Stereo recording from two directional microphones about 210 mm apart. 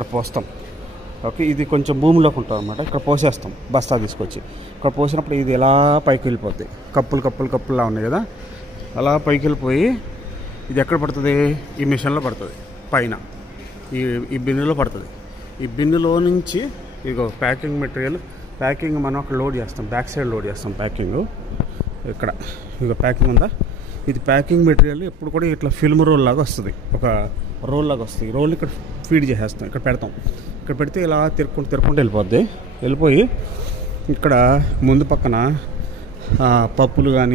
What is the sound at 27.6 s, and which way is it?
A man's voice, 25° right (ahead or behind).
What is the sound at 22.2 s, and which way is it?
Speech, 45° right (ahead or behind).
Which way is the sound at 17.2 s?
Centre (ahead or behind).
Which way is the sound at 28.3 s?
40° right (ahead or behind).